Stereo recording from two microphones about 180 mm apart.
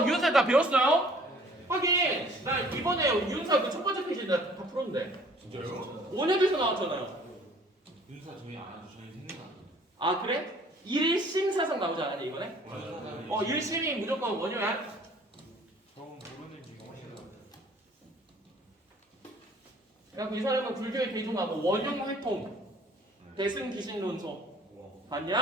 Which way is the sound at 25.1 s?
20° right (ahead or behind).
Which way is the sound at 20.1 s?
20° right (ahead or behind).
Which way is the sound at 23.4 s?
25° right (ahead or behind).